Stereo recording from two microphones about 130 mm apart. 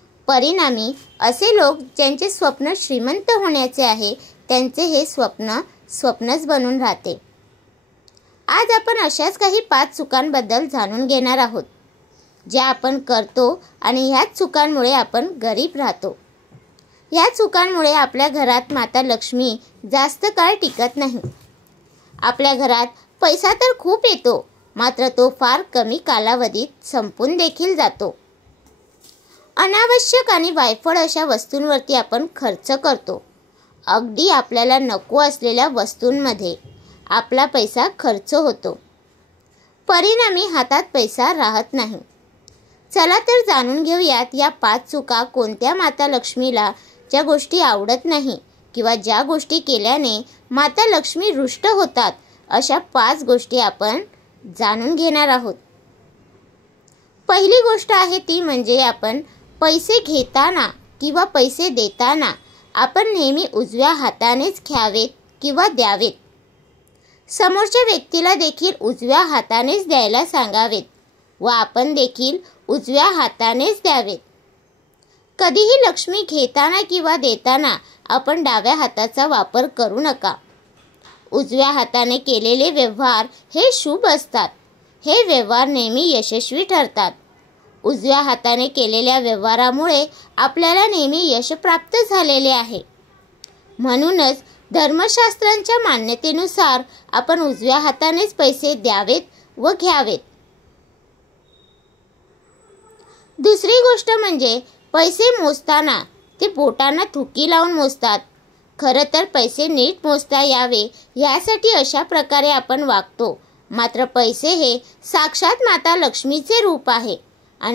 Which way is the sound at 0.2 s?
30° left (ahead or behind).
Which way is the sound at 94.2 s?
35° left (ahead or behind).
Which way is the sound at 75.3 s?
30° left (ahead or behind).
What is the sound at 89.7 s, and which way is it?
A child's voice, 25° left (ahead or behind).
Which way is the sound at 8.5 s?
25° left (ahead or behind).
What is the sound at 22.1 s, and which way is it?
A woman's voice, 30° left (ahead or behind).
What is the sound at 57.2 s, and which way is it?
A child's voice, 30° left (ahead or behind).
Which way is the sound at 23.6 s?
25° left (ahead or behind).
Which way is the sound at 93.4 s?
35° left (ahead or behind).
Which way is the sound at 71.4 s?
35° left (ahead or behind).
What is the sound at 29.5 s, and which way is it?
A child's voice, 25° left (ahead or behind).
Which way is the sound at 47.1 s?
25° left (ahead or behind).